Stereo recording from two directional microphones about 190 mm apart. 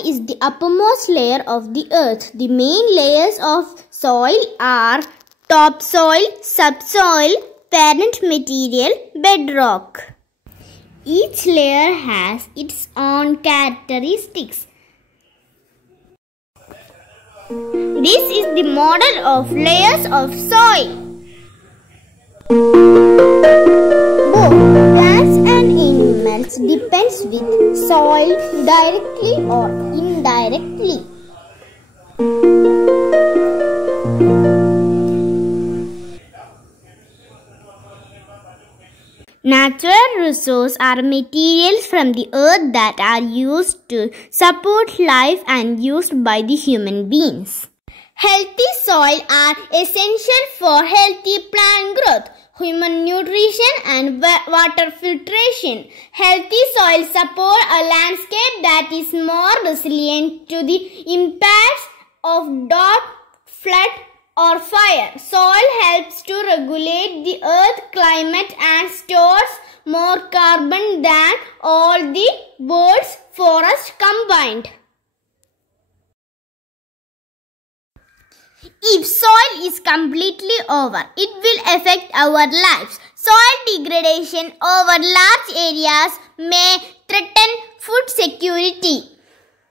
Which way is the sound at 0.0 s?
15° left (ahead or behind).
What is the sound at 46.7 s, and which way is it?
A woman's voice, 5° right (ahead or behind).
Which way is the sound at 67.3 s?
30° left (ahead or behind).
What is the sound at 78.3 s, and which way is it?
A woman's voice, centre (ahead or behind).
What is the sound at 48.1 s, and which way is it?
A woman's voice, 20° left (ahead or behind).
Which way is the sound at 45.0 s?
Centre (ahead or behind).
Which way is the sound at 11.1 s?
40° left (ahead or behind).